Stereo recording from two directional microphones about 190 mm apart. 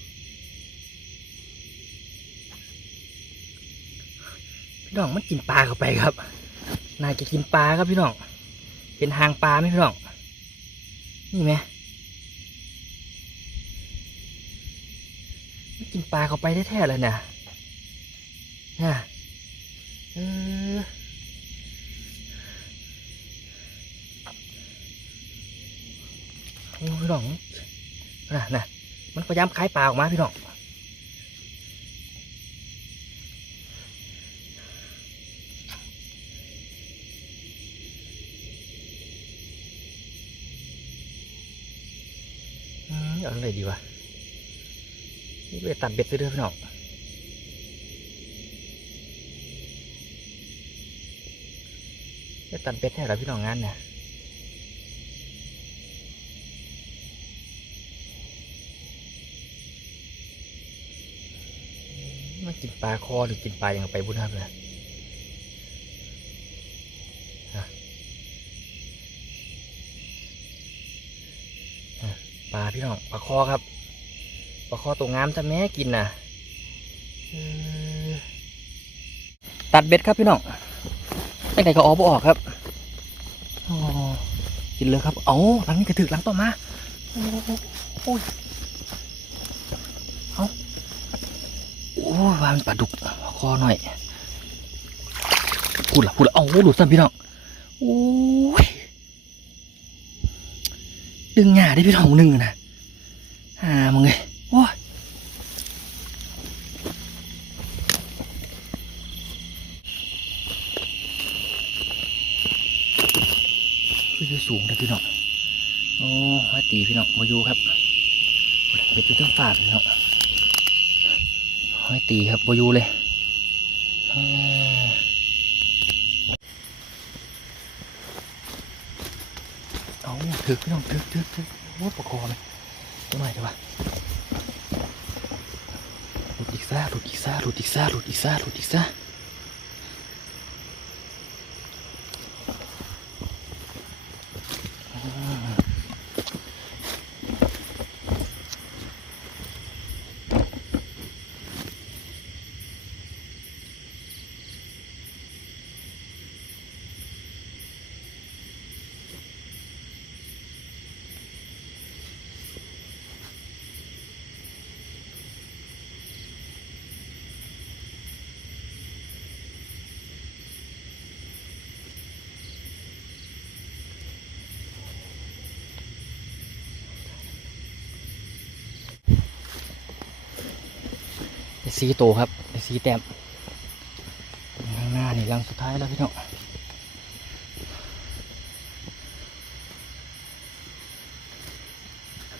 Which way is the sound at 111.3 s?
10° left (ahead or behind).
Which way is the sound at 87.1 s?
15° right (ahead or behind).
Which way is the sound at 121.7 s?
10° right (ahead or behind).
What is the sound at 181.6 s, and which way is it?
Speech, 5° right (ahead or behind).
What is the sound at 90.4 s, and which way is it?
Speech, 10° right (ahead or behind).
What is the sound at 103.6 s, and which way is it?
Speech, 45° right (ahead or behind).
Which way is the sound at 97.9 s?
40° right (ahead or behind).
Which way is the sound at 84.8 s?
10° left (ahead or behind).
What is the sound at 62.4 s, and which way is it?
Speech, 10° right (ahead or behind).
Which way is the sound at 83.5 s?
10° left (ahead or behind).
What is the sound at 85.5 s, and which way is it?
Speech, 10° left (ahead or behind).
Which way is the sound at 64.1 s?
10° right (ahead or behind).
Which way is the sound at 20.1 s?
15° right (ahead or behind).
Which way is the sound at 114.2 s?
Centre (ahead or behind).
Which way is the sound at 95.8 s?
60° right (ahead or behind).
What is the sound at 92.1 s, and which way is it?
Speech, 55° right (ahead or behind).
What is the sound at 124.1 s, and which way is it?
Music, 10° right (ahead or behind).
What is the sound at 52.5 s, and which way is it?
Speech, 10° right (ahead or behind).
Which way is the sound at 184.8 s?
5° right (ahead or behind).